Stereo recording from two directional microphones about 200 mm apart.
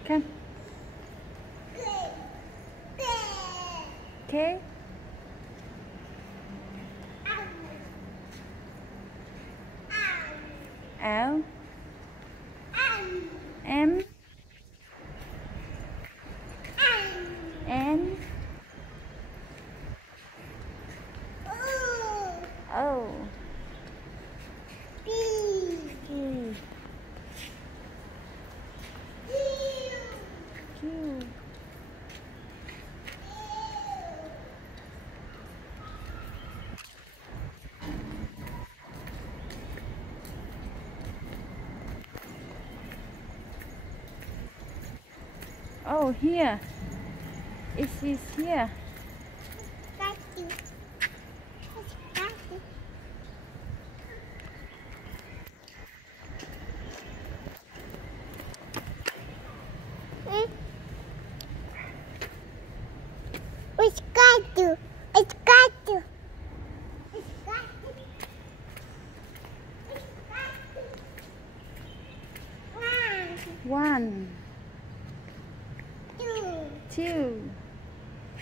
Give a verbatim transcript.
Ken. K. L. M. N. O. P. Q. Q. Oh, here. It is here. It's got to. It's got to. It's got to. It's got to. One. One. Two. Two.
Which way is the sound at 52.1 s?
40° right (ahead or behind).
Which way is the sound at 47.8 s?
5° left (ahead or behind).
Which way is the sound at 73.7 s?
15° left (ahead or behind).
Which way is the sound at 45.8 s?
Centre (ahead or behind).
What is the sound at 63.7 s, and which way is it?
Child singing, 25° right (ahead or behind).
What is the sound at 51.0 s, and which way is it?
Vehicle, 40° right (ahead or behind).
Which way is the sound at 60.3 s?
20° right (ahead or behind).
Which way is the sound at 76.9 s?
10° left (ahead or behind).